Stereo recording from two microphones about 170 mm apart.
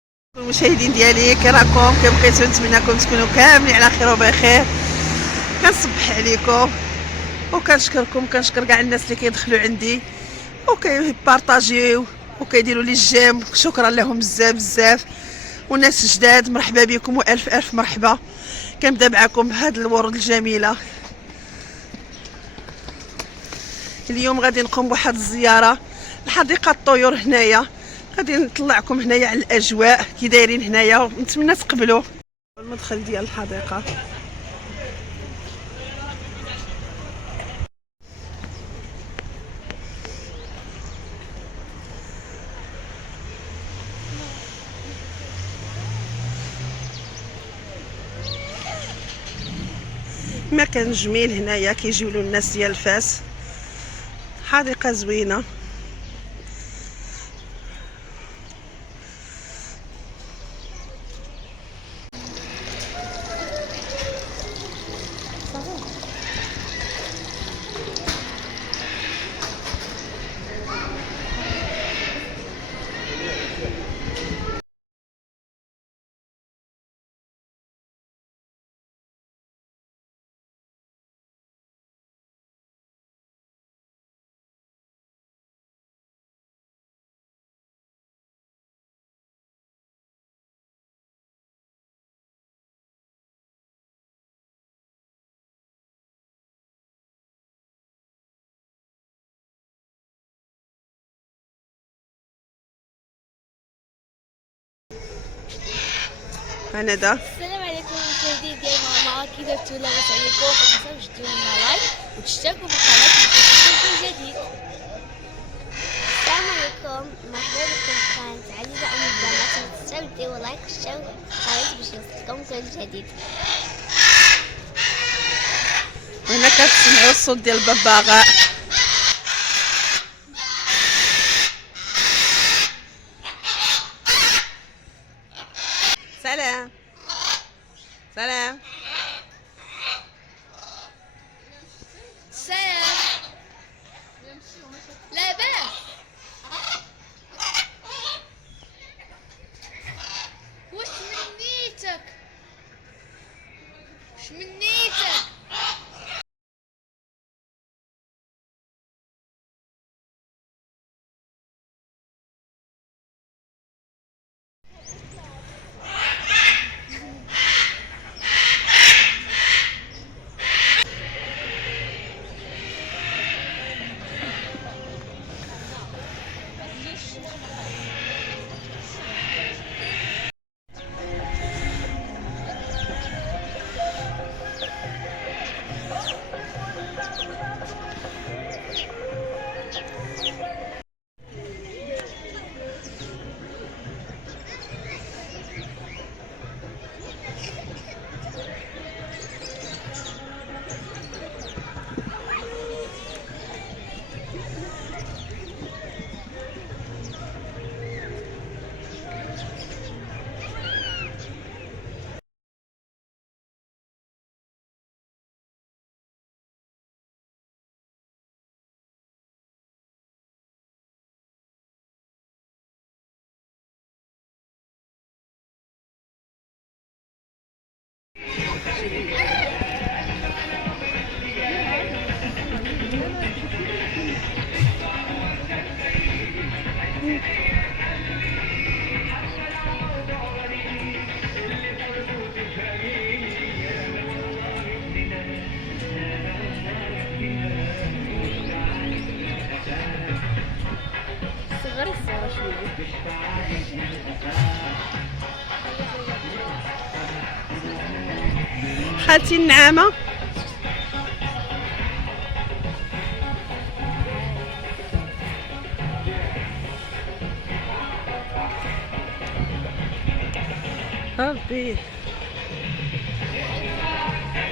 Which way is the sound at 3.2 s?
15° right (ahead or behind).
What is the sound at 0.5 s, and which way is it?
Speech, 15° right (ahead or behind).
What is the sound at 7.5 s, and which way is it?
Speech, 5° right (ahead or behind).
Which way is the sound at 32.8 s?
Centre (ahead or behind).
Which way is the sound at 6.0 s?
10° right (ahead or behind).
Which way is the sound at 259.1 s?
5° left (ahead or behind).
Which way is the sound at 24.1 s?
10° right (ahead or behind).